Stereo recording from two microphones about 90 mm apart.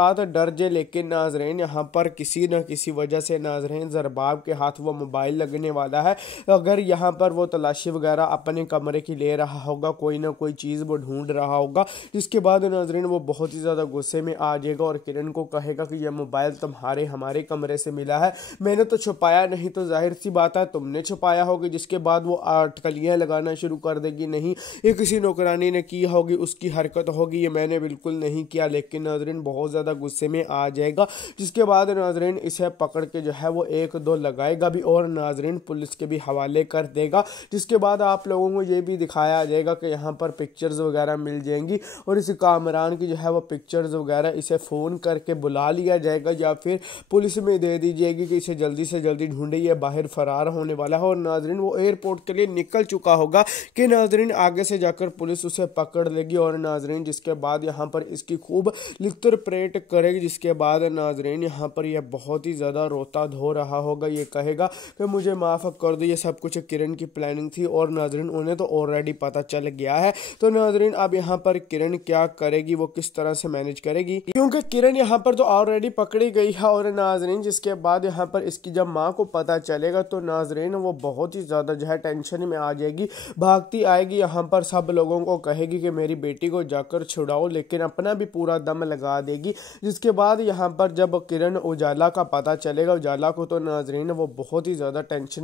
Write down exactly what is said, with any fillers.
डर जे, लेकिन नाज़रीन यहाँ पर किसी न किसी वजह से नाज़रीन ज़रबाब के हाथ वो मोबाइल लगने वाला है। अगर यहाँ पर वो तलाशी वगैरह अपने कमरे की ले रहा होगा, कोई ना कोई चीज़ वो ढूंढ रहा होगा, जिसके बाद नाज़रीन वो बहुत ही ज़्यादा गुस्से में आ जाएगा और किरण को कहेगा कि यह मोबाइल तुम्हारे हमारे कमरे से मिला है, मैंने तो छुपाया नहीं, तो जाहिर सी बात है तुमने छुपाया होगी। जिसके बाद वो अटकलियाँ लगाना शुरू कर देगी, नहीं ये किसी नौकरानी ने की होगी, उसकी हरकत होगी, ये मैंने बिल्कुल नहीं किया। लेकिन नाज़रीन बहुत ज़्यादा गुस्से में आ जाएगा, जिसके बाद नाज़रीन इसे पकड़ के जो है वो एक दो लगाएगा भी और नाज़रीन पुलिस के भी हवाले कर देगा। जिसके बाद आप लोगों को ये भी दिखाया जाएगा कि यहाँ पर पिक्चर्स वगैरह मिल जाएंगी और इस कामरान की जो है वो पिक्चर्स वगैरह इसे फ़ोन करके बुला लिया जाएगा या फिर पुलिस में दे दी जाएगी कि इसे जल्दी से जल्दी ढूंढे, ये बाहर फरार होने वाला है। और नाज़रीन वो एयरपोर्ट के लिए निकल चुका होगा कि नाज़रीन आगे से जाकर पुलिस उसे पकड़ लेगी और नाज़रीन जिसके बाद यहाँ पर इसकी खूब लितर परेड करेगी। जिसके बाद नाज़रीन यहाँ पर यह बहुत ही ज़्यादा रोता धो रहा होगा, ये कहेगा कि मुझे माफ़ कर दो, ये सब कुछ किरण की प्लानिंग थी और नाज़रीन उन्हें तो ऑलरेडी पता चल गया है। तो नाज़रीन अब यहाँ पर किरण क्या करेगी, वो किस तरह से मैनेज करेगी, क्योंकि किरण यहाँ पर तो ऑलरेडी पकड़ी गई है। और नाज़रीन जिसके बाद यहाँ पर इसकी जब माँ को पता चलेगा तो नाज़रीन वो बहुत ही ज़्यादा जो है टेंशन में आ जाएगी, भागती आएगी, यहाँ पर सब लोगों को कहेगी कि मेरी बेटी को जाकर छुड़ाओ, लेकिन अपना भी पूरा दम लगा देगी। जिसके बाद यहाँ पर जब किरण उजाला का पता चलेगा, उजाला को तो नाज़रीन वो बहुत ही ज़्यादा टेंशन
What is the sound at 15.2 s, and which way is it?
Speech, 30° left (ahead or behind).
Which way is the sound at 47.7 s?
65° left (ahead or behind).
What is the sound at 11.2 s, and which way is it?
Speech, 80° left.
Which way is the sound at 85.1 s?
45° left (ahead or behind).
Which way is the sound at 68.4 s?
50° left (ahead or behind).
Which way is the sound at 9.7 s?
45° left (ahead or behind).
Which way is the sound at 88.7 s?
40° left (ahead or behind).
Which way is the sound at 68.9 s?
90° left.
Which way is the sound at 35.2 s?
90° left.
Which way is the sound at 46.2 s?
65° left (ahead or behind).